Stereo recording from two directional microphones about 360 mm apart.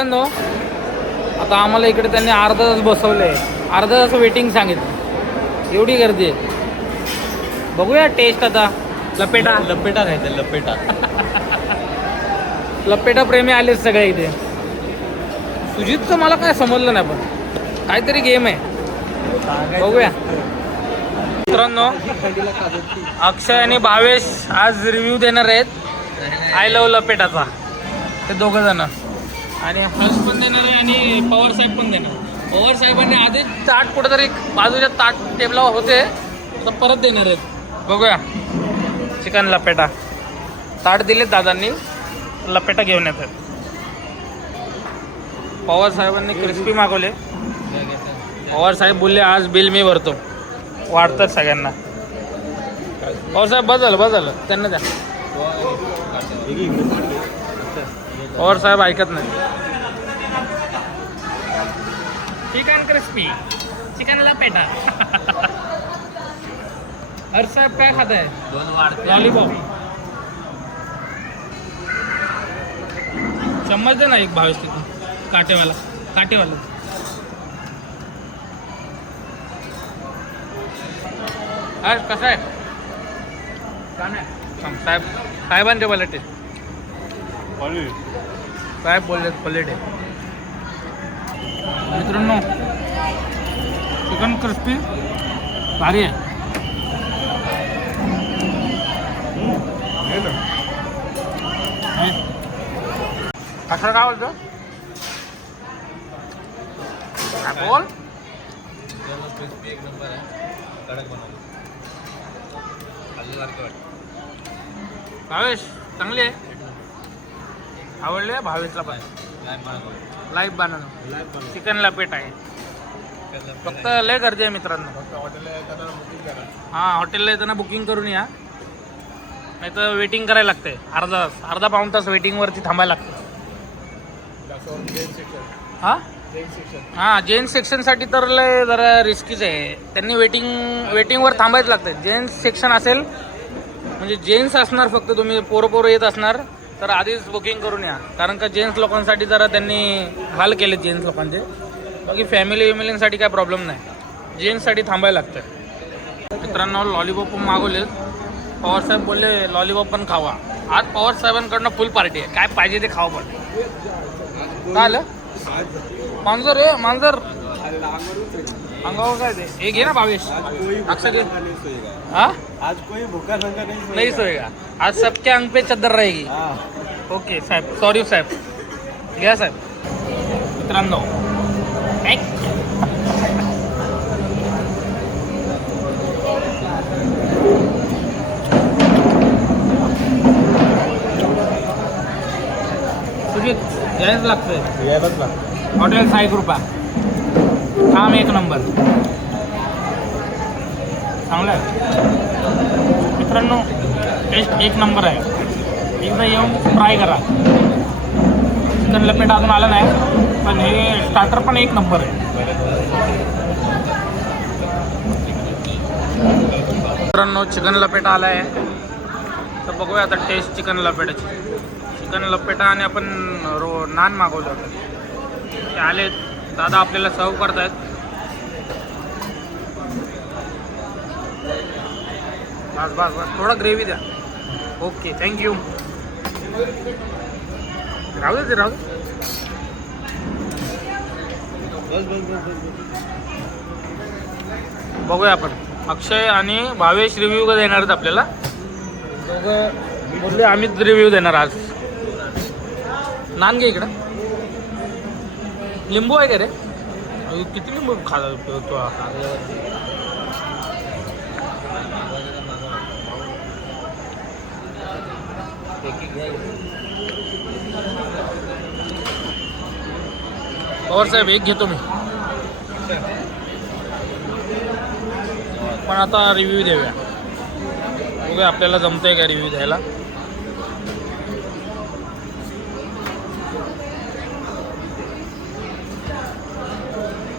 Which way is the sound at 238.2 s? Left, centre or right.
Centre.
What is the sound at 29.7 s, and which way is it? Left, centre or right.
A man's voice, centre.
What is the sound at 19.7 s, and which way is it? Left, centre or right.
A man's voice, centre.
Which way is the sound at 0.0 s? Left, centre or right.
Centre.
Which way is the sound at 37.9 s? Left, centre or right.
Centre.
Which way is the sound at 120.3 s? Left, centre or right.
Centre.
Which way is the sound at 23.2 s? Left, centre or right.
Centre.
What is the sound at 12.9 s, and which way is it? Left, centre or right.
A man's voice, centre.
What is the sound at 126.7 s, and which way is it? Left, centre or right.
A man's voice, centre.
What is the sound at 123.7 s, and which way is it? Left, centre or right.
A man's voice, centre.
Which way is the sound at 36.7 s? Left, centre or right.
Centre.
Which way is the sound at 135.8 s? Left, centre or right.
Centre.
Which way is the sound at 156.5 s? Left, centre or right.
Centre.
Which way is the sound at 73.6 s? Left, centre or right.
Centre.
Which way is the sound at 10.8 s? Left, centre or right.
Centre.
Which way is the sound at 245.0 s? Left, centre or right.
Centre.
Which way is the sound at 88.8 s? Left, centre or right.
Centre.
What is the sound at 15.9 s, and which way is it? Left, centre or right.
A man's voice, centre.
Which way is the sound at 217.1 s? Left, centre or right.
Centre.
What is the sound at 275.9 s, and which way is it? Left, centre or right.
Speech, centre.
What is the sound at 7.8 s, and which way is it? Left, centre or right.
A man's voice, centre.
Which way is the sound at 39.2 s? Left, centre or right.
Centre.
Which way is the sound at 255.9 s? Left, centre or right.
Centre.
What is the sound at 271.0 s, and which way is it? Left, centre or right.
Speech, centre.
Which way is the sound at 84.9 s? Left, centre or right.
Centre.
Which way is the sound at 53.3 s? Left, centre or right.
Centre.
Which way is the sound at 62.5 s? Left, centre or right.
Right.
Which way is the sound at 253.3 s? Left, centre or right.
Centre.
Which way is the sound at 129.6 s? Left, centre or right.
Centre.